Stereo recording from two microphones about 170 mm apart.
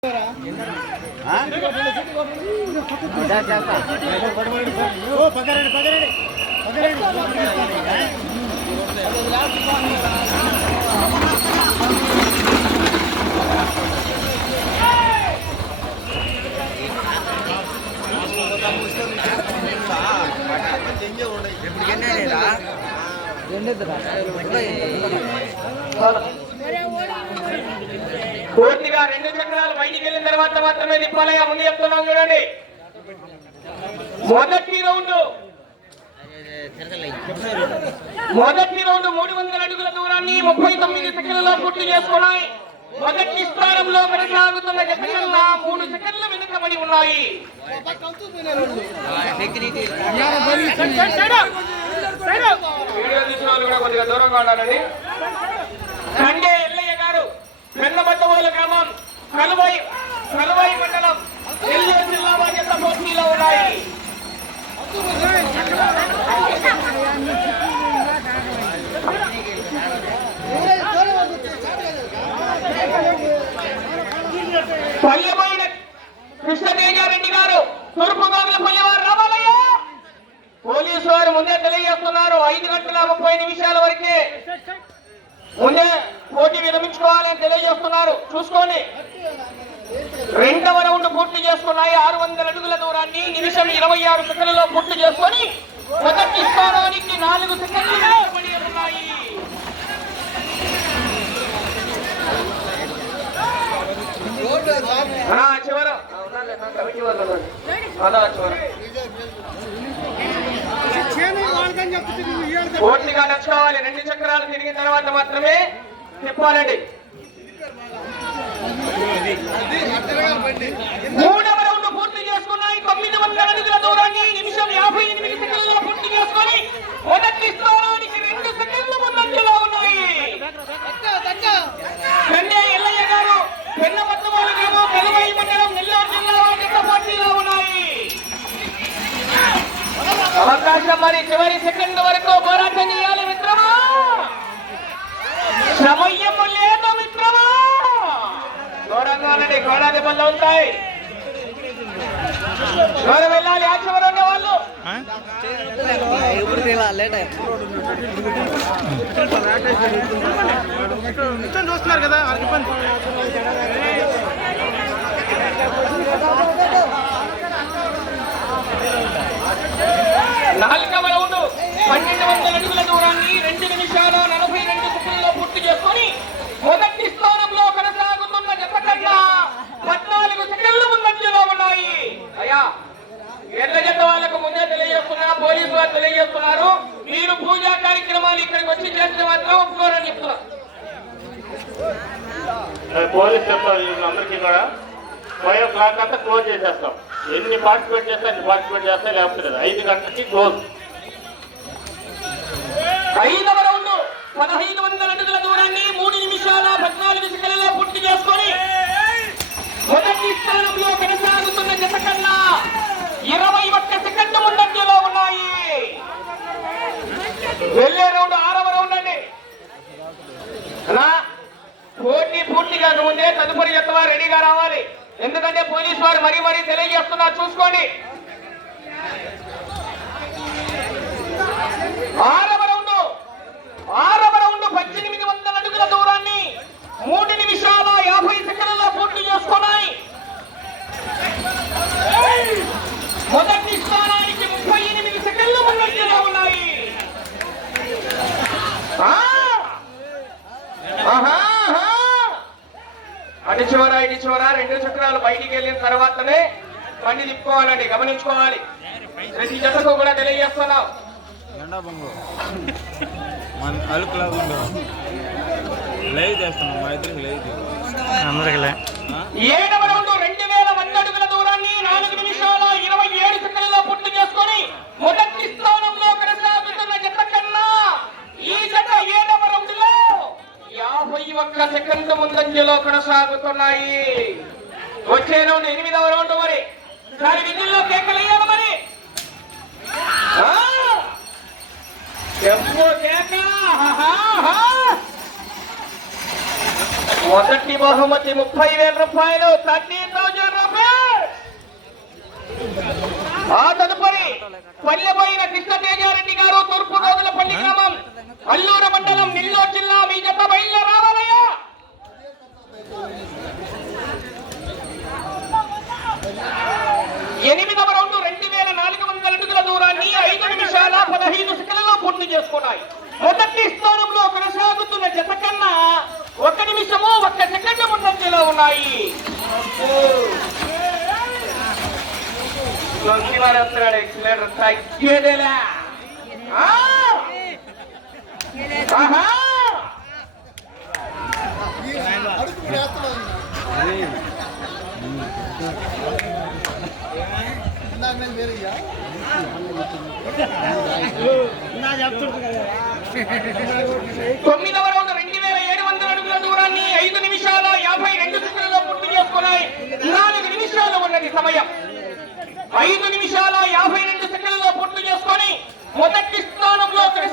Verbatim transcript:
పూర్తిగా రెండు చక్రాలు బయటికి వెళ్ళిన తర్వాత మాత్రమే తిప్పాలయ్యా. ముందు చెప్తున్నాం చూడండి. మొదటి రౌండ్ మొదటి రౌండ్ మూడు వందల అడుగుల దూరాన్ని ముప్పై తొమ్మిది సెకండ్లలో పూర్తి చేసుకున్నాయి. మొదటి స్థానంలో కొనసాగుతున్న జతకన్నా మూడు సెకండ్ల వెనుకబడి ఉన్నాయి. కొద్దిగా దూరంగా ఉండాలండి. సండే ఎల్లయ్య గారు, పెన్నబట్టమూల గ్రామం, కలువై కలువై మండలం, నెల్లూరు జిల్లా బాధ్యత పోటీలో ఉన్నాయి. పల్లెపోయిన కృష్ణతేజారెడ్డి గారు, తూర్పు గోగుల పల్లెవారు రావాలయ్య. పోలీసు వారు ముందే తెలియజేస్తున్నారు, ఐదు గంటల ముప్పై నిమిషాల వరకే ముందే పోటీ విరమించుకోవాలని తెలియజేస్తున్నారు. చూసుకోండి. రెండవ రౌండ్ పూర్తి చేసుకున్నాయి. ఆరు వందల అడుగుల దూరాన్ని నిమిషం ఇరవై ఆరు సెకండ్లలో పూర్తి చేసుకొని మొదటి స్థానానికి నాలుగు సెకండ్లు వెనుకబడి ఉన్నాయి. చివర పూర్తిగా నచ్చుకోవాలి. రెండు చక్రాలు తిరిగిన తర్వాత మాత్రమే తిప్పాలండి. మూడవ రౌండ్ పూర్తి చేసుకున్నాయి. తొమ్మిది వందల అడుగుల దూరాన్ని నిమిషం యాభై ఎనిమిది సెకండ్లలో పూర్తి చేసుకొని మొదటి స్థానానికి రెండు సెకండ్లు ముందంజలో ఉన్నాయి. సండే ఎల్లయ్య గారు, పెన్నబట్టమూల గ్రామం, కలువై మండలం, నెల్లూరు జిల్లా పోటీలో ఉన్నాయి. అవకాశం మరి చివరి సెకండ్ వరకు పోరాటం చేయాలి మిత్రమా. సమయము లేదు మిత్రమా. దూరంగా ఉండండి, గోడా దెబ్బలు ఉంటాయి. దూరం వెళ్ళాలి. ఆ చివరి ఉండే వాళ్ళు చూస్తున్నారు కదా. నాలుగవ రౌండ్ పన్నెండు వందల అడుగుల దూరాన్ని రెండు నిమిషాల నలభై రెండు సెకండ్లలో పూర్తి చేసుకొని మొదటి స్థానంలో కొనసాగుతున్న జత కన్నా పద్నాలుగు సెకండ్లు ముందంజలో ఉన్నాయి. అయ్యా, ఎర్ర జత వాళ్లకు ముందే తెలియజేస్తున్నా, పోలీసు వారు తెలియజేస్తున్నారు, మీరు పూజా కార్యక్రమాలు ఇక్కడికి వచ్చి చేస్తే మాత్రం ఒప్పుకోరని చెప్తున్నారు. పోలీసు చెప్తారు అందరికీ కూడా ఫైవ్ ఓ క్లాక్ అంతా క్లోజ్ చేసేస్తాం. ఎన్ని పార్టిసిపేట్ చేస్తే అన్ని పార్టిసిపేట్ చేస్తే లేకపోతే ఐదు గంటలకి క్లోజ్. ఐదవ రౌండ్ పదహైదు వందల అడుగుల దూరాన్ని మూడు నిమిషాల పద్నాలుగు సెకండ్లలో పూర్తి చేసుకొని మొదటి స్థానంలో కొనసాగుతున్న జత కన్నా ఇరవై ఒక్క సెకండ్ ముందంజలో ఉన్నాయి. వెళ్ళే రౌండ్ ఆరవ రౌండ్ అండి. పోటీ పూర్తి కాక ముందే తదుపరి జత వారు రెడీగా రావాలి. ఎందుకంటే పోలీసు వారు మరీ మరీ తెలియజేస్తున్నారు, చూసుకోండి. ఆరవ రౌండ్ ఆరవ రౌండ్ పద్దెనిమిది వందల అడుగుల దూరాన్ని మూడు నిమిషాల యాభై సెకండ్లలో పూర్తి చేసుకున్నాయి. మొదటి స్థానానికి ముప్పై ఎనిమిది సెకండ్లు ముందంజలో ఉన్నాయి. అటు చివర ఇటు చివర రెండు చక్రాలు బయటికి వెళ్ళిన తర్వాతనే బండి తిప్పుకోవాలండి, గమనించుకోవాలి. ప్రతి జతకు కూడా తెలియజేస్తున్నాం. ఏడవ రౌండ్ రెండు వేల వంద అడుగుల దూరాన్ని నాలుగు నిమిషాల ఇరవై ఏడు సెకండ్లలో పూర్తి చేసుకొని మొదటి స్థానంలో కొనసాగుతున్న జత కన్నా ఈ జత ఏడవ రౌండ్ లో యాభై ఒక్క సెకండ్ ముందంజలో కొనసాగుతున్నాయి. వచ్చే రౌండ్ ఎనిమిదవ రౌండ్. మరి దాని విధుల్లో కేకలేయాలి. మరి మొదటి బహుమతి ముప్పై వేల రూపాయలు, థర్టీ థౌజండ్ రూపీస్. ఆ తదుపరి పల్లెపోయిన కృష్ణ తేజారెడ్డి గారు, తూర్పు గోగులపల్లి గ్రామం, అల్లూరు మండలం, నెల్లూరు జిల్లా. మీ జత బయలుదేరి రావాలయ్యా. ఎనిమిదవ రౌండ్ రెండు వేల నాలుగు వందల అడుగుల దూరాన్ని ఐదు నిమిషాల పదహైదు సెకండ్లలో పూర్తి చేసుకున్నాయి. మొదటి స్థానంలో కొనసాగుతున్న జత కన్నా ఒక నిమిషము ఒక్క సెకండ్ ముందంజలో ఉన్నాయి. తగ్గేదేలా తొమ్మిదవ రౌండ్ రెండు వేల ఏడు వందల అడుగుల దూరాన్ని ఐదు నిమిషాల యాభై రెండు సెకండ్లలో పూర్తి చేసుకున్నాయి. నాలుగు నిమిషాలు ఉన్నది సమయం. ఐదు నిమిషాల యాభై రెండు సెకండ్లలో పూర్తి చేసుకొని మొదటి స్థానంలో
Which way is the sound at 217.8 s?
20° left (ahead or behind).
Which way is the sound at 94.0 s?
10° left (ahead or behind).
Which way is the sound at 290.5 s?
40° right (ahead or behind).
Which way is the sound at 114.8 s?
20° right (ahead or behind).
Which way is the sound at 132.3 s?
35° right (ahead or behind).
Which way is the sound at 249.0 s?
25° right (ahead or behind).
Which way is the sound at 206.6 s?
35° right (ahead or behind).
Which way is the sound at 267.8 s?
35° left (ahead or behind).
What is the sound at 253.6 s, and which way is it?
A man's voice, 25° right (ahead or behind).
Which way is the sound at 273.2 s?
25° right (ahead or behind).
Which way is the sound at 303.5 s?
20° left (ahead or behind).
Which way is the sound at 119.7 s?
80° left.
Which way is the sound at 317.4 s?
20° left (ahead or behind).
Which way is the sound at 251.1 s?
25° right (ahead or behind).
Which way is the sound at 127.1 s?
30° right (ahead or behind).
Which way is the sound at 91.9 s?
15° left (ahead or behind).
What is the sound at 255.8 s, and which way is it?
A man's voice, 25° right (ahead or behind).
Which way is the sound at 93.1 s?
15° left (ahead or behind).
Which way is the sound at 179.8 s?
25° right (ahead or behind).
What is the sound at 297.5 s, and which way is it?
Speech, 15° left (ahead or behind).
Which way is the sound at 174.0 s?
50° right (ahead or behind).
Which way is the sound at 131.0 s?
70° left (ahead or behind).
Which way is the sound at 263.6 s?
30° left (ahead or behind).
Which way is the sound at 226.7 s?
25° left (ahead or behind).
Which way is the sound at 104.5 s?
90° left.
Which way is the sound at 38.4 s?
25° right (ahead or behind).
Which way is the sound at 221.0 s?
25° left (ahead or behind).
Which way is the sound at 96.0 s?
Centre (ahead or behind).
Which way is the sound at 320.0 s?
20° left (ahead or behind).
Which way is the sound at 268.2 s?
15° left (ahead or behind).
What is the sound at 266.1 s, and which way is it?
Speech, 30° left (ahead or behind).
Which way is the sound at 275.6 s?
30° right (ahead or behind).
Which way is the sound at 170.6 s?
5° left (ahead or behind).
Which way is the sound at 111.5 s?
90° left.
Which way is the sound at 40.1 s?
25° right (ahead or behind).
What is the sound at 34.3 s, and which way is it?
A man's voice, 25° right (ahead or behind).